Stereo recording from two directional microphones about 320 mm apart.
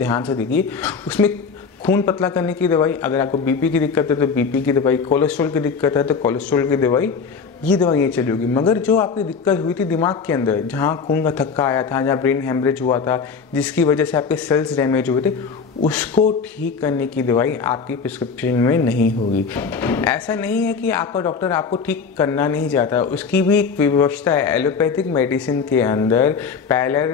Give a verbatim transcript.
ध्यान से देखिए। उसमें खून पतला करने की दवाई, अगर आपको बीपी की दिक्कत है तो बीपी की दवाई, कोलेस्ट्रॉल की दिक्कत है तो कोलेस्ट्रॉल की दवाई, ये दवाइयाँ चलेगी। मगर जो आपकी दिक्कत हुई थी दिमाग के अंदर, जहाँ खून का थक्का आया था, जहाँ ब्रेन हेमरेज हुआ था, जिसकी वजह से आपके सेल्स डैमेज हुए थे, उसको ठीक करने की दवाई आपकी प्रिस्क्रिप्शन में नहीं होगी। ऐसा नहीं है कि आपका डॉक्टर आपको ठीक करना नहीं चाहता, उसकी भी एक व्यवस्था है। एलोपैथिक मेडिसिन के अंदर पैलर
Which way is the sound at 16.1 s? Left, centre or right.
Left.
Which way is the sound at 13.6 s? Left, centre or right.
Centre.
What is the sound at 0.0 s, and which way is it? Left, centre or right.
Speech, centre.